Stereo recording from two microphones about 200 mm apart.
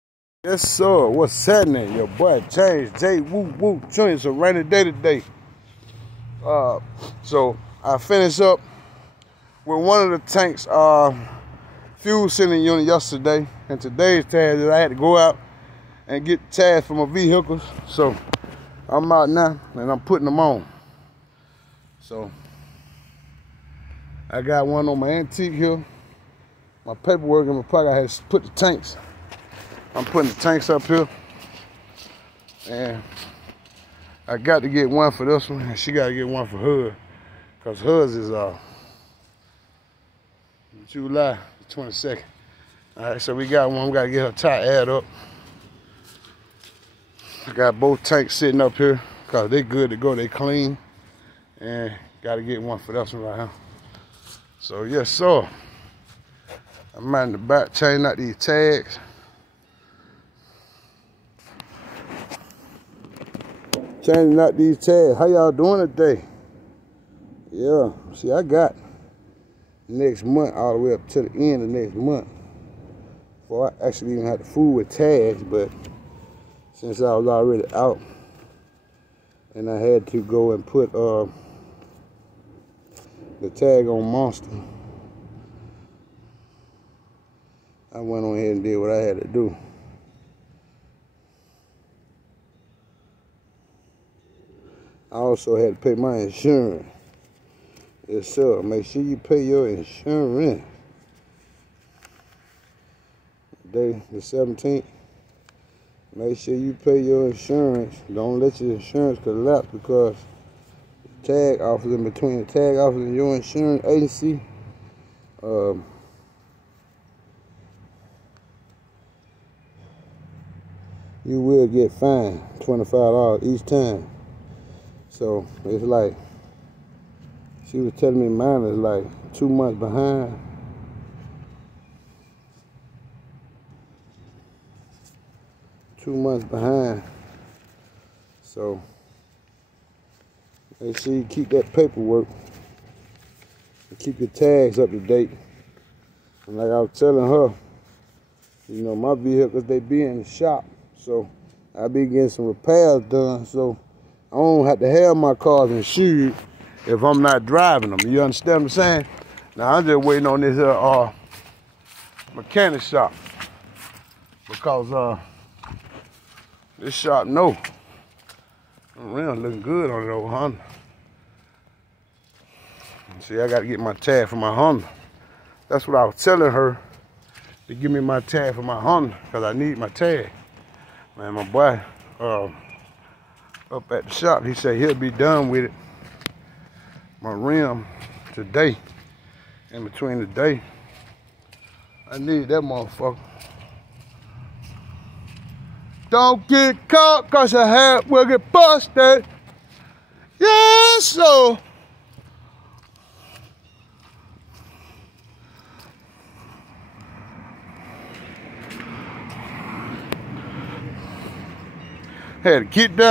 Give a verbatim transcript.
Yes, sir. What's happening? Your boy James J. Woo Woo Junior It's a rainy day today. Uh, so I finish up with one of the tanks uh, fuel sending unit yesterday, and today's task is I had to go out and get tags for my vehicles. So I'm out now and I'm putting them on. So I got one on my antique here, my paperwork in my pocket. I had to put the tanks. I'm putting the tanks up here, and I got to get one for this one, and she got to get one for her, because hers is, uh, July twenty-second. All right, so we got one. We got to get her tire add up. I got both tanks sitting up here, because they good to go. They clean, and got to get one for this one right here. So, yes, sir. I'm out in the back changing out these tags. Changing out these tags. How y'all doing today? Yeah, see, I got next month all the way up to the end of next month before I actually even had to fool with tags. But since I was already out and I had to go and put uh, the tag on Monster, I went on ahead and did what I had to do. I also had to pay my insurance. Yes, sir. Make sure you pay your insurance. Day the seventeenth. Make sure you pay your insurance. Don't let your insurance collapse, because the tag office, in between the tag office and your insurance agency, um, you will get fined twenty-five dollars each time. So it's like, she was telling me mine is like two months behind. Two months behind. So make sure you keep that paperwork and keep your tags up to date. And like I was telling her, you know, my vehicles, they be in the shop. So I be getting some repairs done. So I don't have to have my cars insured if I'm not driving them. You understand what I'm saying? Now I'm just waiting on this uh, uh, mechanic shop, because uh, this shop know. Really looking good on it old Honda. See, I got to get my tag for my Honda. That's what I was telling her, to give me my tag for my Honda, because I need my tag. Man, my boy, uh, up at the shop, he said he'll be done with it, my rim, today. In between the day, I need that motherfucker. Don't get caught, cause your hat will get busted. Yeah, so had to get down.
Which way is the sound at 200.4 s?
Centre (ahead or behind).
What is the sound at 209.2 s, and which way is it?
Vehicle, 10° left (ahead or behind).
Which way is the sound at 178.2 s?
10° left (ahead or behind).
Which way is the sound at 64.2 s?
15° right (ahead or behind).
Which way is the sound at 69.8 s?
5° right (ahead or behind).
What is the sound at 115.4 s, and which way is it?
Speech, 10° right (ahead or behind).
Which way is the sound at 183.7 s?
Centre (ahead or behind).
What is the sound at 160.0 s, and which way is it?
Speech, 10° left (ahead or behind).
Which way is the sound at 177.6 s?
5° right (ahead or behind).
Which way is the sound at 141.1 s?
5° right (ahead or behind).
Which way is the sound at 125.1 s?
5° right (ahead or behind).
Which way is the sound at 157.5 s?
10° right (ahead or behind).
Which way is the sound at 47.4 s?
20° left (ahead or behind).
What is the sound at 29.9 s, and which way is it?
Speech, centre (ahead or behind).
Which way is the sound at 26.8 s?
30° left (ahead or behind).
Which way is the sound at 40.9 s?
20° left (ahead or behind).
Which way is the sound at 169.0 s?
5° left (ahead or behind).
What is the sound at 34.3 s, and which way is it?
Speech, 5° left (ahead or behind).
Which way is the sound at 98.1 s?
5° left (ahead or behind).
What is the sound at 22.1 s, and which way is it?
Speech, centre (ahead or behind).